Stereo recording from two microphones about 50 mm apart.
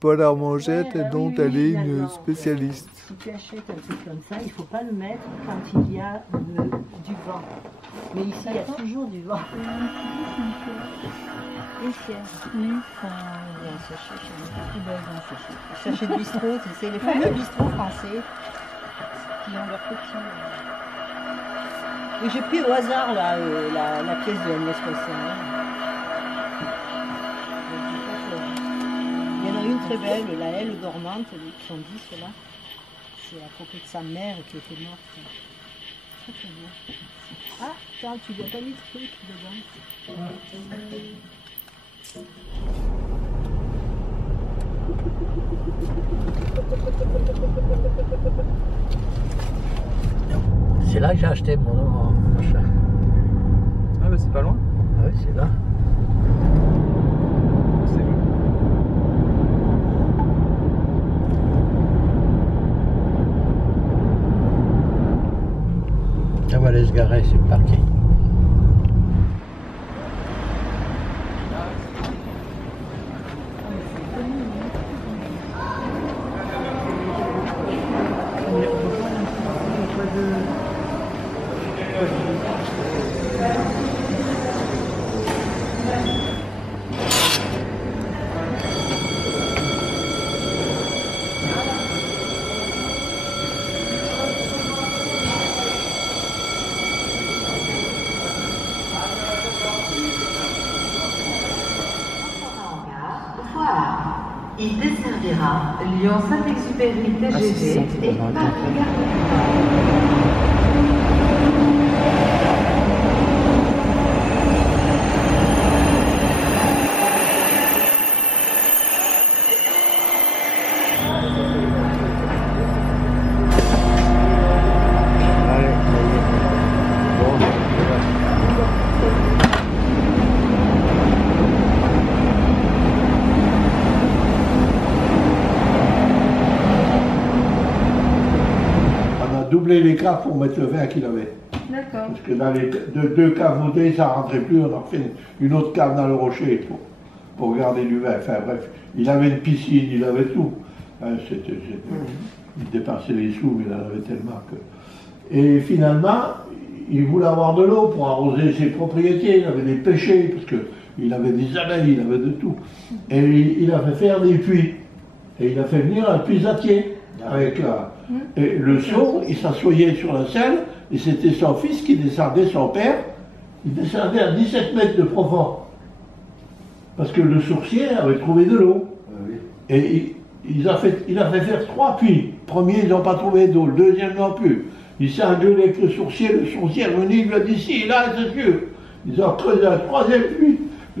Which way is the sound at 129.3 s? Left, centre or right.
Centre.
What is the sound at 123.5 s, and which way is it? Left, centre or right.
Vehicle, centre.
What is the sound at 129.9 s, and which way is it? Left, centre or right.
Vehicle, centre.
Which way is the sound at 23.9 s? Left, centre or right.
Centre.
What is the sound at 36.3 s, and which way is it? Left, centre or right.
Speech, left.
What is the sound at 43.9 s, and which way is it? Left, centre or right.
Vehicle, centre.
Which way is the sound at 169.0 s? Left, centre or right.
Left.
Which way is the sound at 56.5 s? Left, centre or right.
Centre.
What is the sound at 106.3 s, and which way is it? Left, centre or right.
A woman's voice, centre.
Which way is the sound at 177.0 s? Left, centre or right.
Centre.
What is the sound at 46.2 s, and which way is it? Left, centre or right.
Vehicle, centre.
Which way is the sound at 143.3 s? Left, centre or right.
Centre.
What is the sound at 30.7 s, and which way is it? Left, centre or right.
Speech, centre.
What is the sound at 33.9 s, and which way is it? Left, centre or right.
Speech, centre.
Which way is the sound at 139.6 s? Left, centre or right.
Centre.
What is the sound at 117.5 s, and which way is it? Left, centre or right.
Train, centre.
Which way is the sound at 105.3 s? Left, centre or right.
Centre.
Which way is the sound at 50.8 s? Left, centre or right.
Right.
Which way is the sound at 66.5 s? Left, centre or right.
Right.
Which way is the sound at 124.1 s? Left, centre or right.
Centre.